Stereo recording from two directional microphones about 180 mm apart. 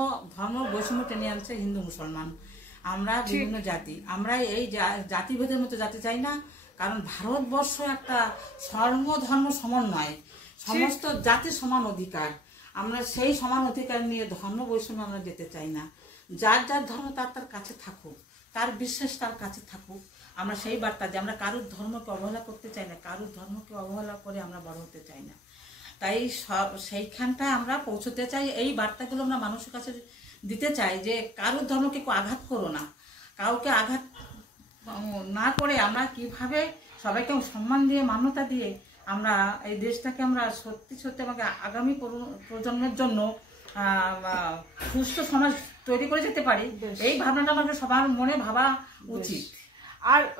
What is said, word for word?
ধর্ম বৈষম্য টেনে আনছে হিন্দু মুসলমান। আমরা বিভিন্ন জাতি, আমরা এই জাতিভেদের মতো জাতি চাই না, কারণ ভারতবর্ষ একটা সর্ব ধর্ম সমন্বয়, সমস্ত জাতির সমান অধিকার। আমরা সেই সমান অধিকার নিয়ে ধর্ম বৈষম্য আমরা যেতে চাই না। যার যার ধর্ম তার তার কাছে থাকুক, তার বিশ্বাস তার কাছে থাকুক। আমরা সেই বার্তা যে আমরা কারুর ধর্মকে অবহেলা করতে চাই না, কারুর ধর্মকে অবহেলা করে আমরা বড় হতে চাই না। তাই সব সেইখানটায় আমরা পৌঁছতে চাই। এই বার্তাগুলো আমরা মানুষের কাছে দিতে চাই যে কারুর ধর্মকে কেউ আঘাত করো না, কাউকে আঘাত না করে আমরা কিভাবে সবাইকে সম্মান দিয়ে মান্যতা দিয়ে আমরা এই দেশটাকে আমরা সত্যি সত্যি আমাকে আগামী প্রজন্মের জন্য সুস্থ সমাজ তৈরি করে যেতে পারি, এই ভাবনাটা আমাকে সবার মনে ভাবা উচিত। আর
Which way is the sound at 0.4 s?
10° left (ahead or behind).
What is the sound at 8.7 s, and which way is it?
A woman's voice, 15° left (ahead or behind).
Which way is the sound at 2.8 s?
15° left (ahead or behind).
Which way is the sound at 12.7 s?
15° left (ahead or behind).